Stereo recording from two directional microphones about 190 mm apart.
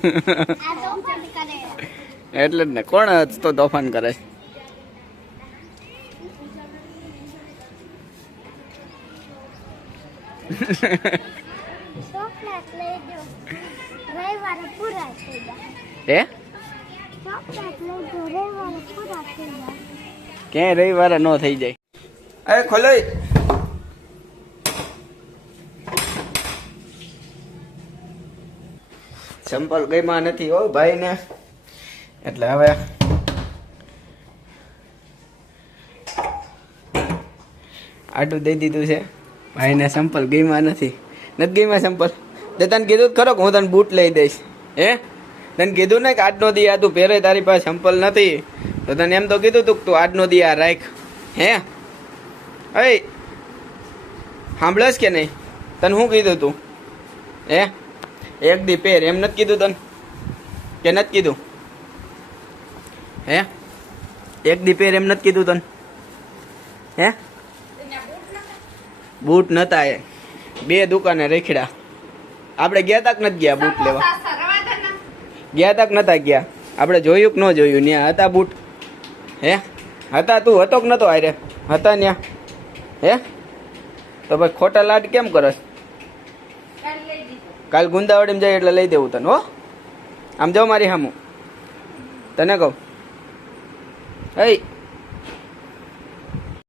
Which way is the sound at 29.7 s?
Centre (ahead or behind).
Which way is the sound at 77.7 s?
20° left (ahead or behind).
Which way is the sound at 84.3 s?
10° right (ahead or behind).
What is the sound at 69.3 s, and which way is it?
A man's voice, 5° left (ahead or behind).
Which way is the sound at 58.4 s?
10° right (ahead or behind).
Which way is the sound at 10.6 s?
5° left (ahead or behind).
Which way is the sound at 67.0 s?
10° right (ahead or behind).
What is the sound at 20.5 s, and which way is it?
A man's voice, 5° right (ahead or behind).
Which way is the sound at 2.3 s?
Centre (ahead or behind).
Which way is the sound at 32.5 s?
10° right (ahead or behind).